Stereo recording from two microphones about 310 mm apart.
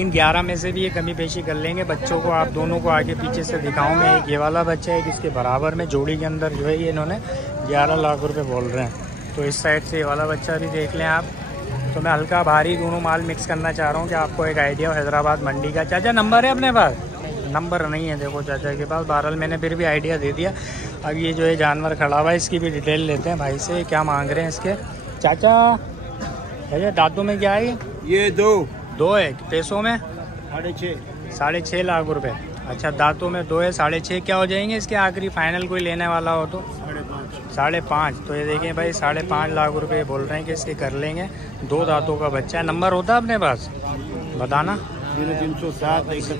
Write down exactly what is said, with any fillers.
ग्यारह में से भी ये कमी पेशी कर लेंगे। बच्चों को आप दोनों को आगे पीछे से दिखाऊं मैं। एक ये वाला बच्चा है, एक इसके बराबर में जोड़ी के अंदर जो है ये इन्होंने ग्यारह लाख रुपए बोल रहे हैं। तो इस साइड से ये वाला बच्चा भी देख लें आप। तो मैं हल्का भारी दोनों माल मिक्स करना चाह रहा हूँ कि आपको एक आइडिया हो हैदराबाद मंडी का। चाचा नंबर है अपने पास? नंबर नहीं है देखो चाचा के पास। बहरहाल मैंने फिर भी आइडिया दे दिया। अब ये जो है जानवर खड़ा हुआ है, इसकी भी डिटेल लेते हैं भाई से, क्या मांग रहे हैं इसके। चाचा भैया दांतों में क्या है? ये दो दो है। पैसों में साढ़े छः साढ़े छः लाख रुपए। अच्छा दांतों में दो है, साढ़े छः क्या हो जाएंगे इसके आखिरी फाइनल कोई लेने वाला हो तो? साढ़े पाँच साढ़े पाँच तो ये देखिए भाई साढ़े पाँच लाख रुपए बोल रहे हैं कि इसके कर लेंगे। दो दांतों का बच्चा है। नंबर होता है अपने पास? बताना। जीरो तीन सौ सात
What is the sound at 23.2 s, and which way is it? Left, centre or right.
Speech, centre.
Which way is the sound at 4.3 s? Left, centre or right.
Centre.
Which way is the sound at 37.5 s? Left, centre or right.
Centre.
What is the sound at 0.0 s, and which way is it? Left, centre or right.
Speech, centre.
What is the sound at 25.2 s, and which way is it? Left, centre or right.
Speech, centre.